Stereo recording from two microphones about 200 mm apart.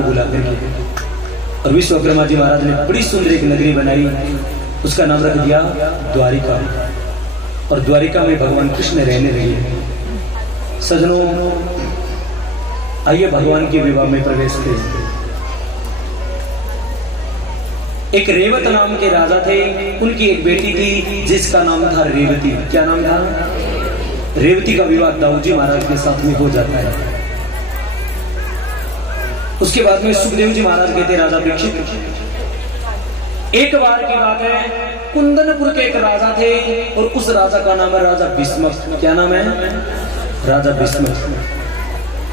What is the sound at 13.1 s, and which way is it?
Speech, 55° right (ahead or behind).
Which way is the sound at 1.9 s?
55° right (ahead or behind).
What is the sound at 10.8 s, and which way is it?
A man's voice, 55° right (ahead or behind).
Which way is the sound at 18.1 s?
55° right (ahead or behind).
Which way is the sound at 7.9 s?
55° right (ahead or behind).